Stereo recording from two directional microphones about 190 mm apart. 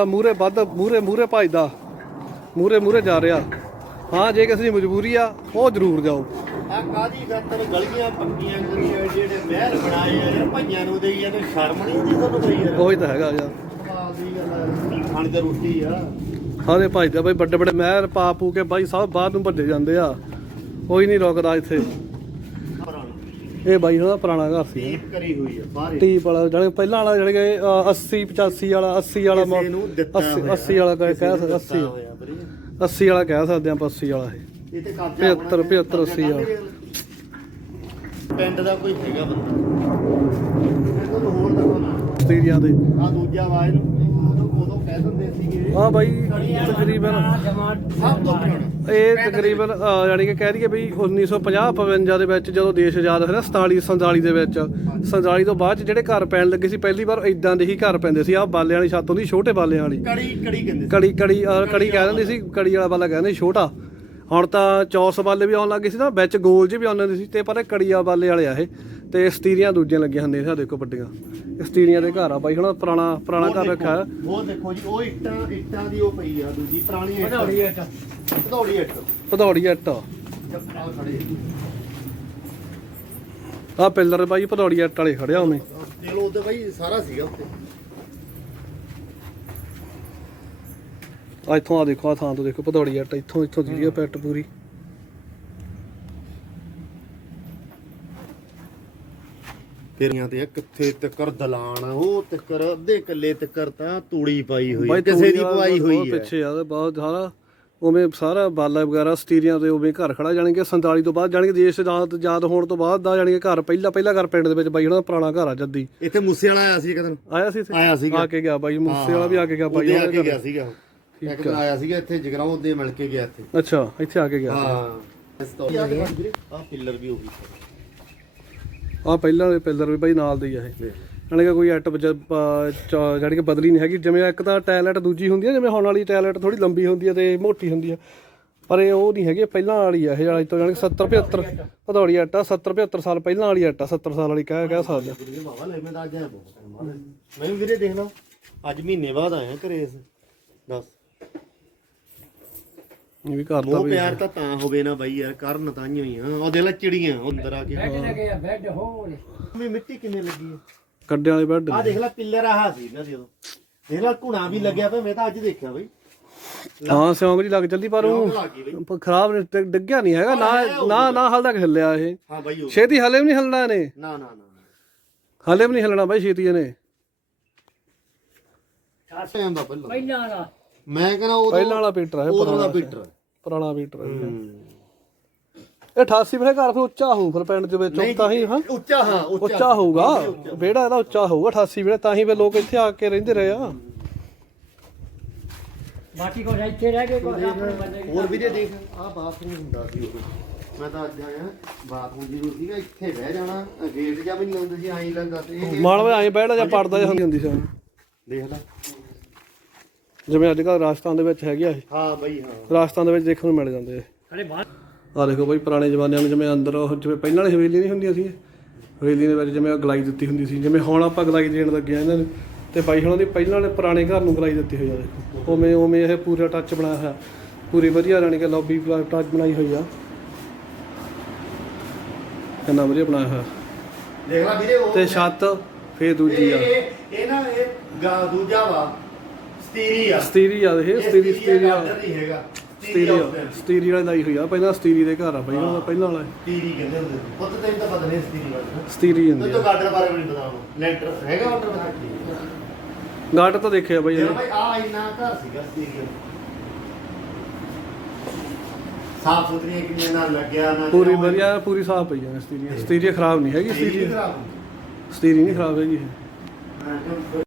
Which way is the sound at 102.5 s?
40° left (ahead or behind).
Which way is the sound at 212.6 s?
Centre (ahead or behind).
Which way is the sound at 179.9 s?
60° left (ahead or behind).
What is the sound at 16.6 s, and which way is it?
Speech, centre (ahead or behind).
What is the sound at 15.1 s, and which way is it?
A man's voice, 20° right (ahead or behind).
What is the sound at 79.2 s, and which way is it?
Speech, 10° right (ahead or behind).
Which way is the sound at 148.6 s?
35° right (ahead or behind).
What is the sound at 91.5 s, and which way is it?
A man's voice, 5° right (ahead or behind).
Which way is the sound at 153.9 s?
45° right (ahead or behind).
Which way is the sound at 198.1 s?
35° left (ahead or behind).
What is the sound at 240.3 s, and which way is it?
A man's voice, 5° left (ahead or behind).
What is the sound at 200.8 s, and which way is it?
A man's voice, centre (ahead or behind).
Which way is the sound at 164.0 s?
25° left (ahead or behind).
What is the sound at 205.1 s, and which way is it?
A man's voice, centre (ahead or behind).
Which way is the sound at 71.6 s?
10° right (ahead or behind).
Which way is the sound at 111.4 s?
Centre (ahead or behind).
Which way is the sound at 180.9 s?
25° right (ahead or behind).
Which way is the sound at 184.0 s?
25° right (ahead or behind).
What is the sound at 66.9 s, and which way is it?
Speech, centre (ahead or behind).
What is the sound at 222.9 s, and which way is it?
A man's voice, centre (ahead or behind).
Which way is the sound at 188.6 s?
40° left (ahead or behind).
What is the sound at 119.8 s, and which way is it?
A man's voice, 45° right (ahead or behind).